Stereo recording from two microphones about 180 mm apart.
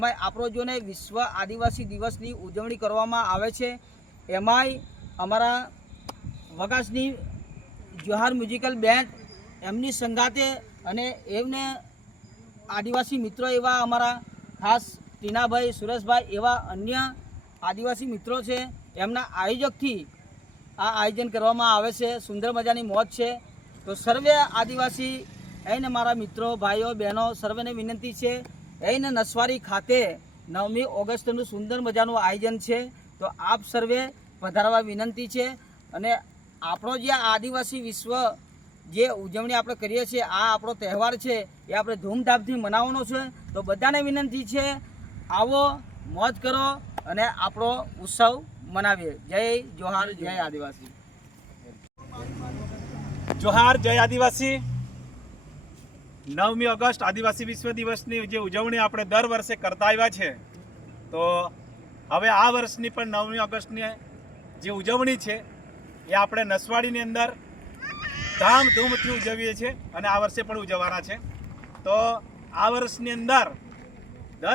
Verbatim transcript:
આપણો જોને વિશ્વ આદિવાસી દિવસની ઉજવણી કરવામાં આવે છે એમાંય અમારા વગાસની જોહાર મ્યુઝિકલ બેન્ડ એમની સંગાતે અને એમને આદિવાસી મિત્રો એવા અમારા ખાસ ટીનાભાઈ સુરેશભાઈ એવા અન્ય આદિવાસી મિત્રો છે એમના આયોજકથી આ આયોજન કરવામાં આવે છે। સુંદર મજાની મોજ છે। તો સર્વે આદિવાસી એને મારા મિત્રો ભાઈઓ બહેનો સર્વેને વિનંતી છે એને નસવારી ખાતે નવમી ઓગસ્ટનું સુંદર મજાનું આયોજન છે। તો આપ સર્વે પધારવા વિનંતી છે। અને આપણો જે આદિવાસી વિશ્વ જે ઉજવણી આપણે કરીએ છીએ આ આપણો તહેવાર છે એ આપણે ધૂમધામથી મનાવવાનો છે। તો બધાને વિનંતી છે આવો મોજ કરો અને આપણો ઉત્સવ મનાવીએ। જય જોહાર જય આદિવાસી। જોહાર જય આદિવાસી। નવમી ઓગસ્ટ આદિવાસી વિશ્વ દિવસની જે ઉજવણી આપણે દર વર્ષે કરતા આવ્યા છે તો હવે આ વર્ષની પણ નવમી ઓગસ્ટની જે ઉજવણી છે એ આપણે નસવાડીની અંદર ધામધૂમથી ઉજવીએ છીએ અને આ વર્ષે પણ ઉજવવાના છે। તો આ વર્ષની અંદર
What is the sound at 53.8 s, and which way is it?
Speech, centre (ahead or behind).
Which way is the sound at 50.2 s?
10° left (ahead or behind).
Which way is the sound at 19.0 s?
5° right (ahead or behind).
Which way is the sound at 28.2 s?
15° left (ahead or behind).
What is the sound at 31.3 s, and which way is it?
Speech, 35° left (ahead or behind).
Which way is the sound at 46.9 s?
15° left (ahead or behind).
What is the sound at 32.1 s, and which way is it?
Speech, 15° left (ahead or behind).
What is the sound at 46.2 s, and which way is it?
Speech, 25° left (ahead or behind).